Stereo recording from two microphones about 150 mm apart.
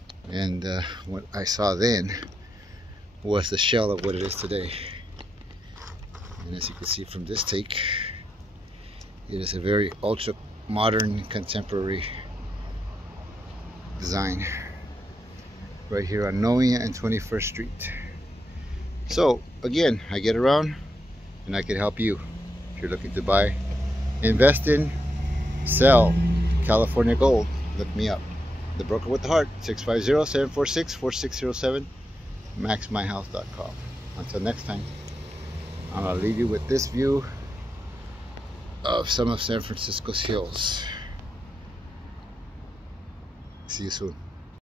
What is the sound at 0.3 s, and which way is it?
Speech, 30° right (ahead or behind).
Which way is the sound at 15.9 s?
20° right (ahead or behind).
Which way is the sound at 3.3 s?
35° right (ahead or behind).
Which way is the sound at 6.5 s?
40° right (ahead or behind).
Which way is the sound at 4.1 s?
45° right (ahead or behind).